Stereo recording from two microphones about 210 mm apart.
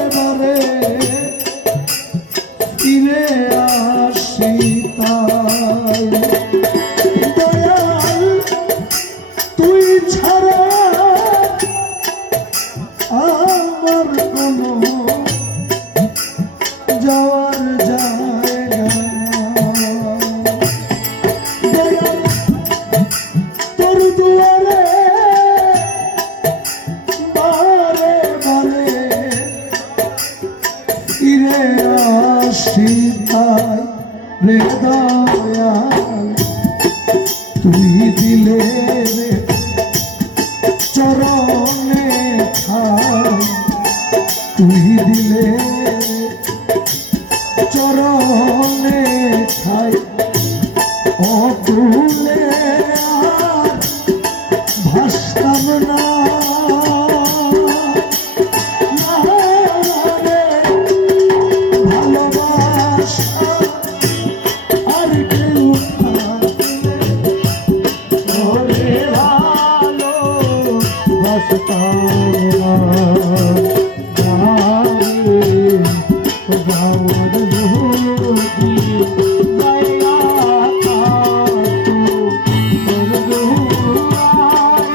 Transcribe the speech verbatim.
ফিরে আসি তাই দয়াল তুই ছাড়া আমার কোনো যাওয়ার জায়গা দয়াল তোর দুয়ারে বারে বারে ফিরে আসি তাই রে দয়াল তুই দিলে রে চরণে ঠাই তুই দিলে চরণে ঠাই অতুলে আর ভাসতাম না ভালোবাসা আর কেউ থাকলে ভালো ভাসতাম না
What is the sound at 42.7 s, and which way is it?
Music, 40° left (ahead or behind).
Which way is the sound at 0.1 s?
35° left (ahead or behind).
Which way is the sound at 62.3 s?
40° left (ahead or behind).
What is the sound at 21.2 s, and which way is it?
Music, 40° left (ahead or behind).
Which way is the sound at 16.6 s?
40° left (ahead or behind).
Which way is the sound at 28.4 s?
40° left (ahead or behind).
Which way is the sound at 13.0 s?
35° left (ahead or behind).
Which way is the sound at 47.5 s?
40° left (ahead or behind).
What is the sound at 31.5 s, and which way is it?
Music, 40° left (ahead or behind).